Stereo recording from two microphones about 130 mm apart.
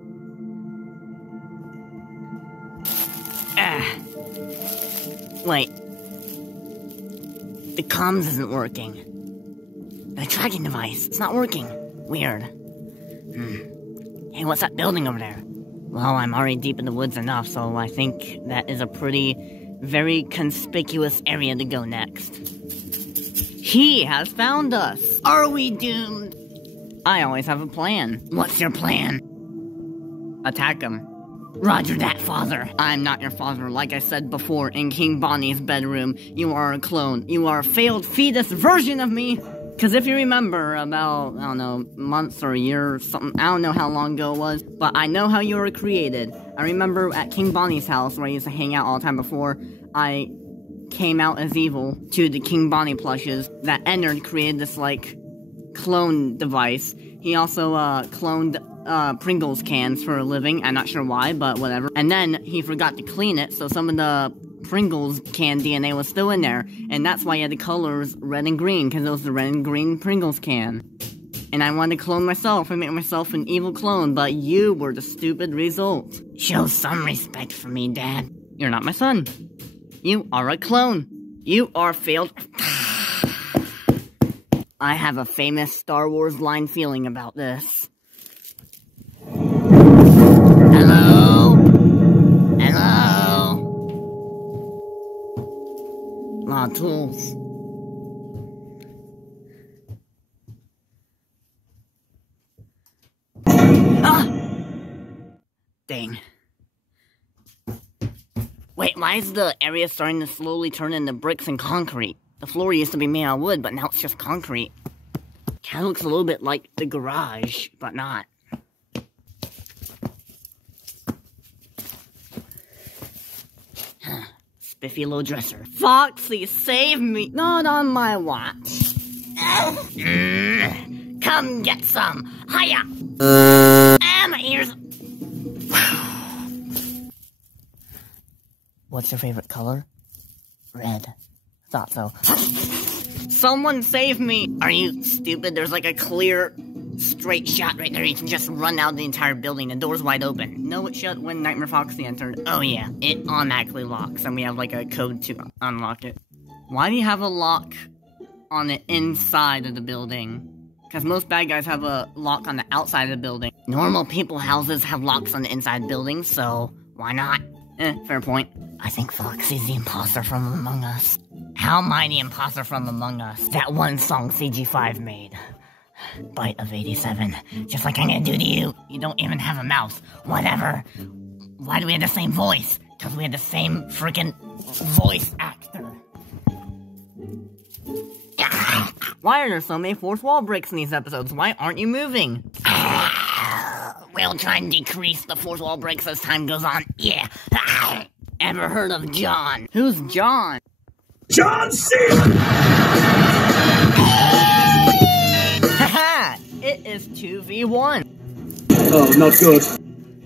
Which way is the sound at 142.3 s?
35° left (ahead or behind).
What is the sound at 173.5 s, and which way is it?
Speech, 15° left (ahead or behind).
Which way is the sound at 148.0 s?
5° right (ahead or behind).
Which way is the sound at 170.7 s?
25° left (ahead or behind).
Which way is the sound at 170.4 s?
5° left (ahead or behind).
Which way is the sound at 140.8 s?
50° left (ahead or behind).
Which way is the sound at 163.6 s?
15° left (ahead or behind).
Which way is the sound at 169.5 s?
5° left (ahead or behind).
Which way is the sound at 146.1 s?
10° left (ahead or behind).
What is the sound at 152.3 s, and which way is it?
Speech, centre (ahead or behind).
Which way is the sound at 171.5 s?
Centre (ahead or behind).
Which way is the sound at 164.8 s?
15° left (ahead or behind).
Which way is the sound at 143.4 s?
5° left (ahead or behind).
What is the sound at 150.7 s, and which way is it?
Speech, 20° left (ahead or behind).